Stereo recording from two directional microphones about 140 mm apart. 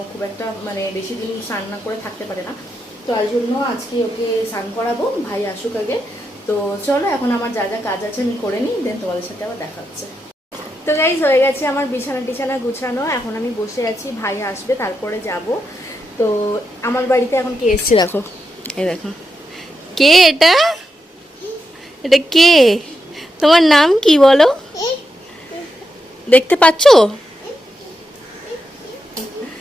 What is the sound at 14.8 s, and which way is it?
A woman's voice, 20° left (ahead or behind).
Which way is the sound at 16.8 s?
20° left (ahead or behind).